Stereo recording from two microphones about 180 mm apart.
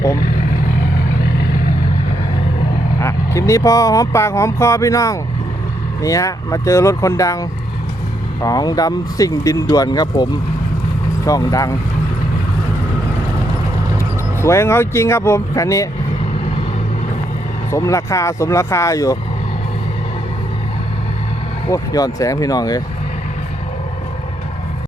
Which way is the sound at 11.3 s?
20° left (ahead or behind).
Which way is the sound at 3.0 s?
15° left (ahead or behind).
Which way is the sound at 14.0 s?
15° left (ahead or behind).